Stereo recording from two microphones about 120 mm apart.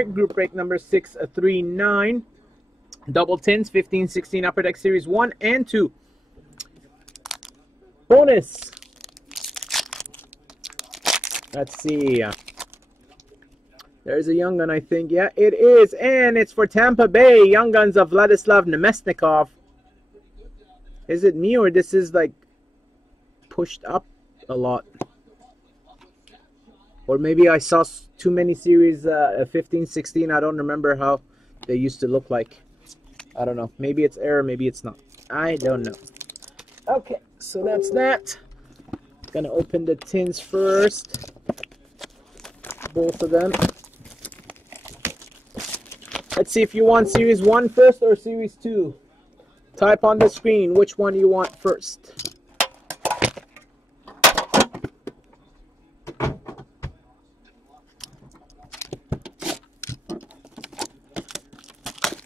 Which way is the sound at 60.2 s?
10° right (ahead or behind).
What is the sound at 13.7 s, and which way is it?
Speech, 5° right (ahead or behind).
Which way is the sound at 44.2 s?
15° left (ahead or behind).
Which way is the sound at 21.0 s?
5° right (ahead or behind).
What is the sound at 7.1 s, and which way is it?
Crunch, 5° right (ahead or behind).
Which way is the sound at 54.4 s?
15° right (ahead or behind).